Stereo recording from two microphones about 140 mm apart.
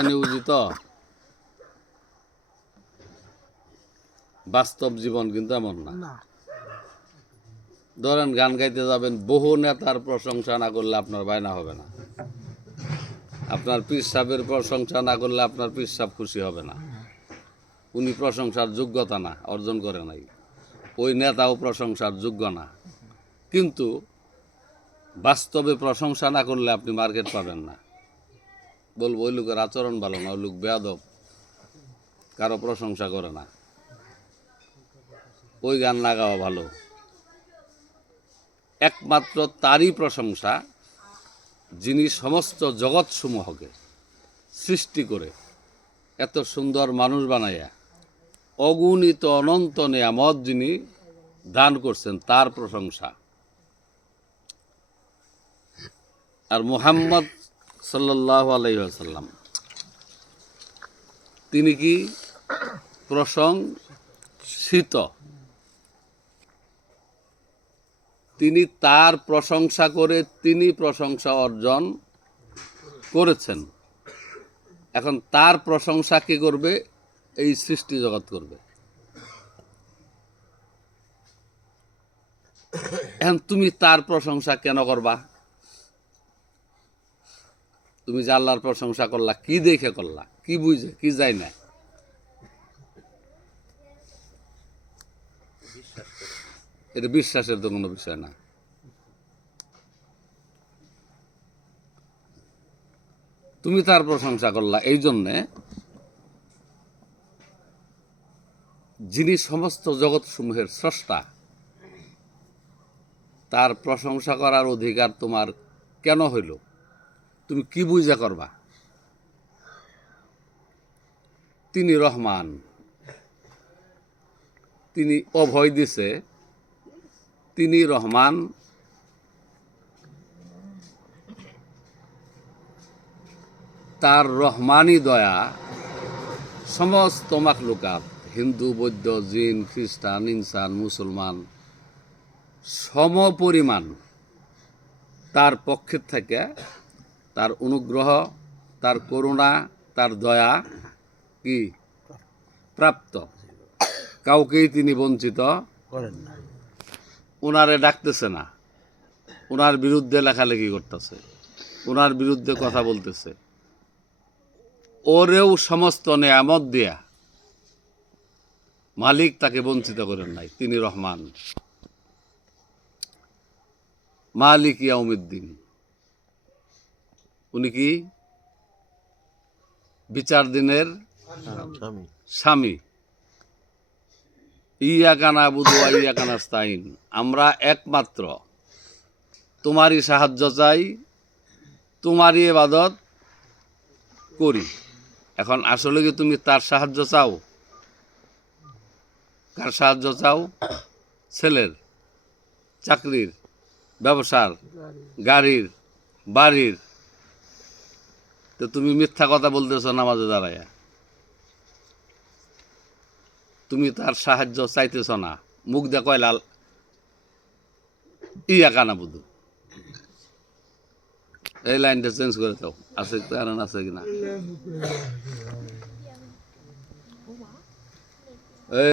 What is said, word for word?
নিয়োজিত বাস্তব জীবন কিন্তু এমন না। ধরেন গান গাইতে যাবেন, বহু নেতার প্রশংসা না করলে আপনার বায়না হবে না, আপনার পীর সাহেবের প্রশংসা না করলে আপনার পীর সাহেব খুশি হবে না। উনি প্রশংসার যোগ্যতা না, অর্জন করে নাই, ওই নেতাও প্রশংসার যোগ্য না। কিন্তু বাস্তবে প্রশংসা না করলে আপনি মার্কেট পাবেন না। বলবো ওই লোকের আচরণ ভালো না, ওই লোক বেয়াদব, কারো প্রশংসা করে না, ওই গান না গাওয়া ভালো। একমাত্র তারই প্রশংসা যিনি সমস্ত জগৎসমূহকে সৃষ্টি করে এত সুন্দর মানুষ বানাইয়া অগণিত অনন্ত নিয়ামত যিনি দান করছেন, তার প্রশংসা। আর মুহাম্মদ সাল্লাল্লাহু আলাইহি ওয়াসাল্লাম তিনি কি প্রশংসিত, তিনি তার প্রশংসা করে তিনি প্রশংসা অর্জন করেছেন। এখন তার প্রশংসা কে করবে? এই সৃষ্টি জগৎ করবে। এখন তুমি তার প্রশংসা কেন করবা? তুমি যে আল্লাহর প্রশংসা করলা, কি দেখে করলা, কি বুঝে, কি যাই না? এটা বিশ্বাসের তো কোনো বিষয় না। তুমি তার প্রশংসা করলা এই জন্যে যিনি সমস্ত জগৎ সমূহের স্রষ্টা, তার প্রশংসা করার অধিকার তোমার কেন হইল? তুমি কি বুঝা করবা? তিনি রহমান, তিনি অভয় দিছে, তিনি রহমান, তার রহমানি দয়া সমস্ত মাখলুকাত, হিন্দু, বৌদ্ধ, জিন, খ্রিস্টান, ইনসান, মুসলমান সমপরিমাণ তার পক্ষের থেকে তার অনুগ্রহ, তার করুণা, তার দয়া কি প্রাপ্ত, কাউকেই তিনি বঞ্চিত করেন না। ওনারে ডাকতেছে না, ওনার বিরুদ্ধে লেখালেখি করতেছে, ওনার বিরুদ্ধে কথা বলতেছে, ওরেও সমস্ত নেয়ামত দিয়া মালিক তাকে বঞ্চিত করেন নাই। তিনি রহমান, মালিক ইয়াউমিদ্দিন। উনি কি বিচার দিনের স্বামী। ইয়াকা নাবুদু ওয়া ইয়াকা নাস্তাইন, আমরা একমাত্র তোমারই সাহায্য চাই, তোমারই ইবাদত করি। এখন আসলে কি তুমি তার সাহায্য চাও? কার সাহায্য চাও? ছেলের, চাকরির, ব্যবসার, গাড়ির, বাড়ির। তো তুমি মিথ্যা কথা বলতেছ নামাজে দাঁড়াইয়া, তুমি তার সাহায্য চাইতেছ না। মুখ দিয়ে কয় লাল ইয়াকা নাবুদু, এই লাইনটা চেঞ্জ করে দাও। আছে কারণ আছে কিনা?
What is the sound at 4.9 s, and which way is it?
A man's voice, 40° left (ahead or behind).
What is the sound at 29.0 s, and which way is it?
A man's voice, 25° left (ahead or behind).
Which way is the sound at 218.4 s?
20° left (ahead or behind).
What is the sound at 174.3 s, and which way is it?
A man's voice, 15° left (ahead or behind).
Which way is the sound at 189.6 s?
20° left (ahead or behind).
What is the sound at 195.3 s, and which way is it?
A man's voice, 20° left (ahead or behind).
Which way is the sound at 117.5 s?
25° left (ahead or behind).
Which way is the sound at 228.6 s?
15° left (ahead or behind).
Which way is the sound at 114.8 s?
90° left.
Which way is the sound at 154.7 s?
25° left (ahead or behind).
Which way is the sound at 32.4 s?
25° left (ahead or behind).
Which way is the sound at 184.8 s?
15° left (ahead or behind).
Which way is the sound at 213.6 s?
20° left (ahead or behind).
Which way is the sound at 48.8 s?
25° left (ahead or behind).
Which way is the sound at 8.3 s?
45° left (ahead or behind).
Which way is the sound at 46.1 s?
20° left (ahead or behind).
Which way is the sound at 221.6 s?
20° left (ahead or behind).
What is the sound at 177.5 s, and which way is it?
A man's voice, 20° left (ahead or behind).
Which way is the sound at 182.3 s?
20° left (ahead or behind).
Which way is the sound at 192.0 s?
20° left (ahead or behind).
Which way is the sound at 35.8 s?
20° left (ahead or behind).